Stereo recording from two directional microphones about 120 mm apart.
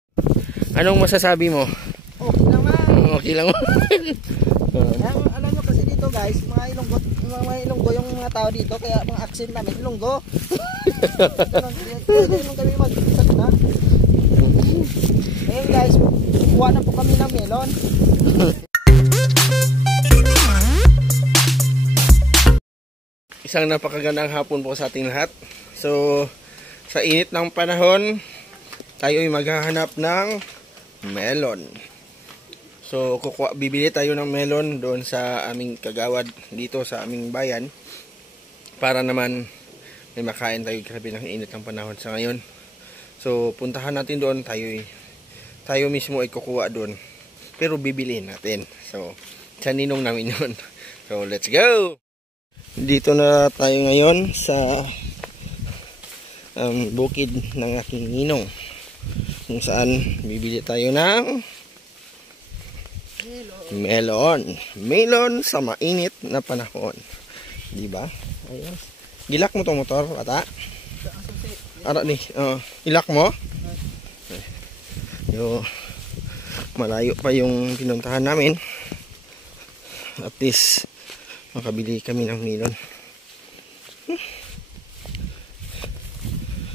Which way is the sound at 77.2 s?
10° left (ahead or behind).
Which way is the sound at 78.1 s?
20° left (ahead or behind).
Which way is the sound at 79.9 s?
15° left (ahead or behind).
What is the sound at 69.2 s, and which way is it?
Speech, 55° left (ahead or behind).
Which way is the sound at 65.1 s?
25° left (ahead or behind).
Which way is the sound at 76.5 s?
20° left (ahead or behind).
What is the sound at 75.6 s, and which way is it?
Speech, 40° left (ahead or behind).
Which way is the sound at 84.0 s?
55° left (ahead or behind).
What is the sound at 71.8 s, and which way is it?
Speech, 45° left (ahead or behind).